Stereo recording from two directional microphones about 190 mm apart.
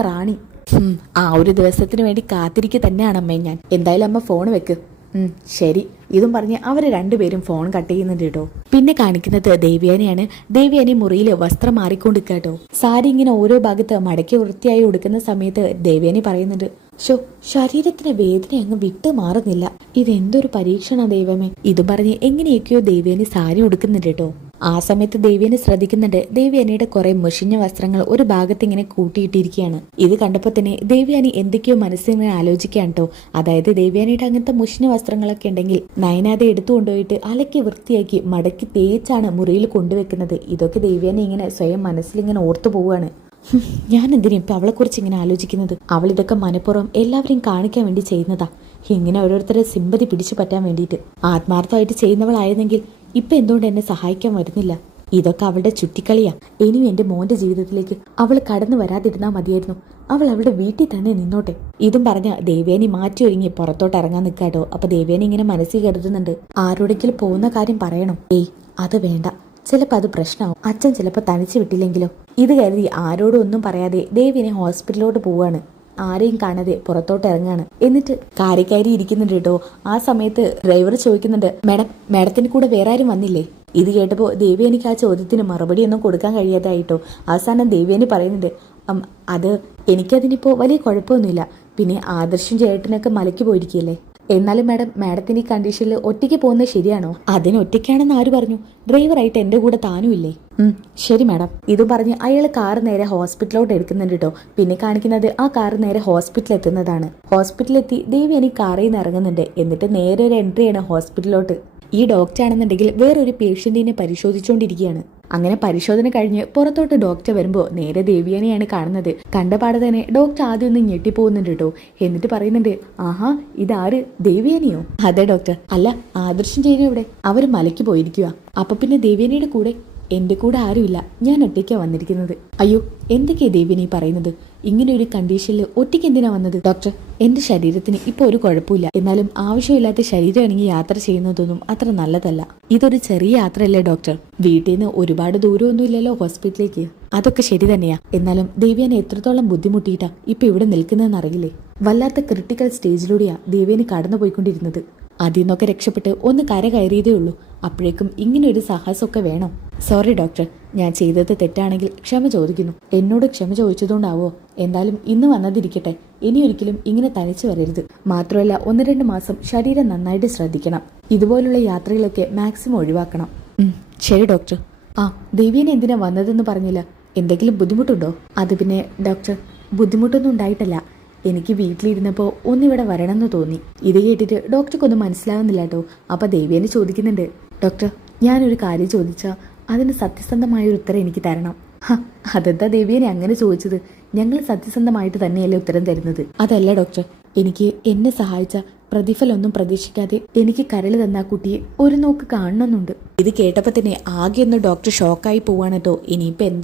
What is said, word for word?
റാണി. ആ ഒരു ദിവസത്തിന് വേണ്ടി കാത്തിരിക്കുക തന്നെയാണ് അമ്മേ ഞാൻ. എന്തായാലും അമ്മ ഫോൺ വെക്ക്. ശരി. ഇതും പറഞ്ഞ് അവർ രണ്ടുപേരും ഫോൺ കട്ട് ചെയ്യുന്നുണ്ട് കേട്ടോ. പിന്നെ കാണിക്കുന്നത് ദേവ്യാനെയാണ്. ദേവ്യാനി മുറിയിൽ വസ്ത്രം മാറിക്കൊണ്ടിരിക്കുക കേട്ടോ. സാരി ഇങ്ങനെ ഓരോ ഭാഗത്ത് മടക്കി വൃത്തിയായി ഉടുക്കുന്ന സമയത്ത് ദേവ്യാനി പറയുന്നുണ്ട്, ഷോ ശരീരത്തിന് വേദന അങ്ങ് വിട്ടു മാറുന്നില്ല. ഇതെന്തൊരു പരീക്ഷണ ദൈവമേ. ഇതും പറഞ്ഞ് എങ്ങനെയൊക്കെയോ ദേവ്യാനി സാരി ഉടുക്കുന്നുണ്ട് കേട്ടോ. ആ സമയത്ത് ദേവ്യാനി ശ്രദ്ധിക്കുന്നുണ്ട്, ദേവ്യാനിയുടെ കുറെ മുഷിഞ്ഞ വസ്ത്രങ്ങൾ ഒരു ഭാഗത്ത് ഇങ്ങനെ കൂട്ടിയിട്ടിരിക്കുകയാണ്. ഇത് കണ്ടപ്പോൾ തന്നെ ദേവ്യാനി എന്തൊക്കെയോ മനസ്സിങ്ങനെ ആലോചിക്കുകയാണ് കേട്ടോ. അതായത് ദേവ്യാനിയുടെ അങ്ങനത്തെ മുഷിഞ്ഞ വസ്ത്രങ്ങളൊക്കെ ഉണ്ടെങ്കിൽ നയനാതെ എടുത്തു കൊണ്ടുപോയിട്ട് അലക്കി വൃത്തിയാക്കി മടക്കി തേച്ചാണ് മുറിയിൽ കൊണ്ടുവെക്കുന്നത്. ഇതൊക്കെ ദേവ്യാനി ഇങ്ങനെ സ്വയം മനസ്സിലിങ്ങനെ ഓർത്തു പോവുകയാണ്. ഞാൻ എന്തിനാ ഇപ്പൊ അവളെ കുറിച്ച് ഇങ്ങനെ ആലോചിക്കുന്നത്? അവൾ ഇതൊക്കെ മനഃപൂർവ്വം എല്ലാവരെയും കാണിക്കാൻ വേണ്ടി ചെയ്യുന്നതാ. ഇങ്ങനെ ഓരോരുത്തരെ സിമ്പതി പിടിച്ചു പറ്റാൻ വേണ്ടിയിട്ട് ആത്മാർത്ഥമായിട്ട് ചെയ്യുന്നവളായിരുന്നെങ്കിൽ ഇപ്പൊ എന്തുകൊണ്ട് എന്നെ സഹായിക്കാൻ വരുന്നില്ല? ഇതൊക്കെ അവളുടെ ചുറ്റിക്കളിയാ. ഇനിയും എന്റെ മോന്റെ ജീവിതത്തിലേക്ക് അവൾ കടന്നു വരാതിരുന്നാ മതിയായിരുന്നു. അവൾ അവളുടെ വീട്ടിൽ തന്നെ നിന്നോട്ടെ. ഇതും പറഞ്ഞ ദേവ്യാനി മാറ്റി ഒരുങ്ങി പുറത്തോട്ട് ഇറങ്ങാൻ നിൽക്കാട്ടോ. അപ്പൊ ദേവ്യാനി ഇങ്ങനെ മനസ്സിൽ കരുതുന്നുണ്ട്, ആരോടെങ്കിലും പോകുന്ന കാര്യം പറയണം. ഏയ് അത് വേണ്ട, ചിലപ്പോൾ അത് പ്രശ്നമാവും. അച്ഛൻ ചിലപ്പോൾ തനിച്ചു വിട്ടില്ലെങ്കിലോ. ഇത് കരുതി ആരോടും ഒന്നും പറയാതെ ദേവ്യാനി ഹോസ്പിറ്റലിലോട്ട് പോവാണ്. ആരെയും കാണാതെ പുറത്തോട്ട് ഇറങ്ങാണ്. എന്നിട്ട് കാരി കയറി ഇരിക്കുന്നുണ്ട് കേട്ടോ. ആ സമയത്ത് ഡ്രൈവർ ചോദിക്കുന്നുണ്ട്, മാഡം മാഡത്തിന് കൂടെ വേറെ ആരും വന്നില്ലേ? ഇത് കേട്ടപ്പോൾ ദേവ്യാനിക്ക് ആ ചോദ്യത്തിന് മറുപടി ഒന്നും കൊടുക്കാൻ കഴിയാതായിട്ടോ. അവസാനം ദേവ്യാനി പറയുന്നുണ്ട്, അത് എനിക്കതിനിപ്പോൾ വലിയ കുഴപ്പമൊന്നുമില്ല. പിന്നെ ആദർശം ചേട്ടനൊക്കെ മലയ്ക്ക് പോയിരിക്കുകയല്ലേ. എന്നാലും മാഡം മാഡത്തിന്റെ ഈ കണ്ടീഷനിൽ ഒറ്റയ്ക്ക് പോകുന്നത് ശരിയാണോ? അതിന് ഒറ്റയ്ക്കാണെന്ന് ആര് പറഞ്ഞു? ഡ്രൈവറായിട്ട് എന്റെ കൂടെ താനും ഇല്ലേ? ഉം ശരി മാഡം. ഇതും പറഞ്ഞ് അയാൾ കാറ് നേരെ ഹോസ്പിറ്റലിലോട്ട് എടുക്കുന്നുണ്ട് കേട്ടോ. പിന്നെ കാണിക്കുന്നത് ആ കാറ് നേരെ ഹോസ്പിറ്റലിൽ എത്തുന്നതാണ്. ഹോസ്പിറ്റലിലെത്തി ദേവ്യാനി കാറിൽ നിന്ന് ഇറങ്ങുന്നുണ്ട്. എന്നിട്ട് നേരെ ഒരു എൻട്രിയാണ് ഹോസ്പിറ്റലിലോട്ട്. ഈ ഡോക്ടർ ആണെന്നുണ്ടെങ്കിൽ വേറൊരു പേഷ്യന്റിനെ പരിശോധിച്ചുകൊണ്ടിരിക്കുകയാണ്. അങ്ങനെ പരിശോധന കഴിഞ്ഞ് പുറത്തോട്ട് ഡോക്ടർ വരുമ്പോൾ നേരെ ദേവ്യാനിയാണ് കാണുന്നത്. കണ്ടപാടെ തന്നെ ഡോക്ടർ ആദ്യം ഒന്ന് ഞെട്ടിപ്പോകുന്നുണ്ട് കേട്ടോ. എന്നിട്ട് പറയുന്നുണ്ട്, ആഹാ ഇതാര്, ദേവ്യാനിയോ? അതെ ഡോക്ടർ. അല്ല ആദർശം ചെയ്യുന്ന ഇവിടെ? അവർ മലയ്ക്ക് പോയിരിക്കുക. അപ്പൊ പിന്നെ ദേവ്യാനിയുടെ കൂടെ? എന്റെ കൂടെ ആരുമില്ല, ഞാൻ ഒറ്റയ്ക്കാ വന്നിരിക്കുന്നത്. അയ്യോ എന്തൊക്കെയാ ദേവ്യാനി പറയുന്നത്? ഇങ്ങനെ ഒരു കണ്ടീഷനിൽ ഒറ്റയ്ക്ക് എന്തിനാ വന്നത്? ഡോക്ടർ എന്റെ ശരീരത്തിന് ഇപ്പൊ ഒരു കുഴപ്പമില്ല. എന്നാലും ആവശ്യമില്ലാത്ത ശരീരമാണെങ്കിൽ യാത്ര ചെയ്യുന്നതൊന്നും അത്ര നല്ലതല്ല. ഇതൊരു ചെറിയ യാത്രയല്ലേ ഡോക്ടർ? വീട്ടിൽ നിന്ന് ഒരുപാട് ദൂരമൊന്നും ഇല്ലല്ലോ ഹോസ്പിറ്റലിലേക്ക്. അതൊക്കെ ശരി തന്നെയാ. എന്നാലും ദേവ്യാനി എത്രത്തോളം ബുദ്ധിമുട്ടിയിട്ടാ ഇപ്പൊ ഇവിടെ നിൽക്കുന്നതെന്ന് അറിയില്ലേ? വല്ലാത്ത ക്രിട്ടിക്കൽ സ്റ്റേജിലൂടെയാ ദേവ്യാനി കടന്നു പോയിക്കൊണ്ടിരുന്നത്. അതിൽ നിന്നൊക്കെ രക്ഷപ്പെട്ട് ഒന്ന് കര കയറിയതേ ഉള്ളൂ. അപ്പോഴേക്കും ഇങ്ങനെ ഒരു സാഹസമൊക്കെ വേണം. സോറി ഡോക്ടർ, ഞാൻ ചെയ്തത് തെറ്റാണെങ്കിൽ ക്ഷമ ചോദിക്കുന്നു. എന്നോട് ക്ഷമ ചോദിച്ചതുകൊണ്ടാവോ? എന്തായാലും ഇന്ന് വന്നതിരിക്കട്ടെ. ഇനിയൊരിക്കലും ഇങ്ങനെ തനിച്ചു വരരുത്. മാത്രമല്ല ഒന്ന് രണ്ട് മാസം ശരീരം നന്നായിട്ട് ശ്രദ്ധിക്കണം. ഇതുപോലുള്ള യാത്രകളൊക്കെ മാക്സിമം ഒഴിവാക്കണം. ശരി ഡോക്ടർ. ആ ദേവ്യാനി എന്തിനാ വന്നതെന്ന് പറഞ്ഞില്ല. എന്തെങ്കിലും ബുദ്ധിമുട്ടുണ്ടോ? അത് പിന്നെ ഡോക്ടർ ബുദ്ധിമുട്ടൊന്നും ഉണ്ടായിട്ടല്ല. എനിക്ക് വീട്ടിലിരുന്നപ്പോൾ ഒന്നിവിടെ വരണമെന്ന് തോന്നി. ഇത് കേട്ടിട്ട് ഡോക്ടർക്കൊന്നും മനസ്സിലാവുന്നില്ല കേട്ടോ. അപ്പൊ ദേവ്യാനി ചോദിക്കുന്നുണ്ട്, ഡോക്ടർ ഞാനൊരു കാര്യം ചോദിച്ചാൽ അതിന് സത്യസന്ധമായ ഒരു ഉത്തരം എനിക്ക് തരണം. ഹ അതെന്താ ദേവ്യാനി അങ്ങനെ ചോദിച്ചത്? ഞങ്ങൾ സത്യസന്ധമായിട്ട് തന്നെയല്ലേ ഉത്തരം തരുന്നത്. അതല്ല ഡോക്ടർ, എനിക്ക് എന്നെ സഹായിച്ച പ്രതിഫലമൊന്നും പ്രതീക്ഷിക്കാതെ എനിക്ക് കരൾ തന്ന കുട്ടിയെ ഒരു നോക്ക് കാണണമെന്നുണ്ട്. ഇത് കേട്ടപ്പോൾ തന്നെ ആകെ ഒന്ന് ഡോക്ടർ ഷോക്കായി പോവാണ് കേട്ടോ. ഇനിയിപ്പോൾ എന്താ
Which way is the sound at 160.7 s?
35° right (ahead or behind).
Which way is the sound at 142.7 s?
40° right (ahead or behind).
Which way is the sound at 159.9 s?
35° right (ahead or behind).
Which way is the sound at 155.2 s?
35° right (ahead or behind).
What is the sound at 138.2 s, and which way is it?
A woman's voice, 35° right (ahead or behind).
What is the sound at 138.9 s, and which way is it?
A woman's voice, 20° right (ahead or behind).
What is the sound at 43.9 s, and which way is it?
A woman's voice, 30° right (ahead or behind).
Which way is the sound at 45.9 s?
20° right (ahead or behind).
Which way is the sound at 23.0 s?
40° right (ahead or behind).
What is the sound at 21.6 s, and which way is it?
A woman's voice, 35° right (ahead or behind).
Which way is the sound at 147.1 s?
35° right (ahead or behind).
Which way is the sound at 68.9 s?
15° right (ahead or behind).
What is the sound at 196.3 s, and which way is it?
A woman's voice, 25° right (ahead or behind).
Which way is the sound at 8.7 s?
45° right (ahead or behind).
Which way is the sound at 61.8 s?
30° right (ahead or behind).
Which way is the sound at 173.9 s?
45° right (ahead or behind).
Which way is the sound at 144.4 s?
30° right (ahead or behind).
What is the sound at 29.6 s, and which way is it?
A woman's voice, 25° right (ahead or behind).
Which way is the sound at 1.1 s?
50° right (ahead or behind).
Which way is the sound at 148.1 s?
20° right (ahead or behind).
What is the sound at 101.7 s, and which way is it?
A woman's voice, 5° right (ahead or behind).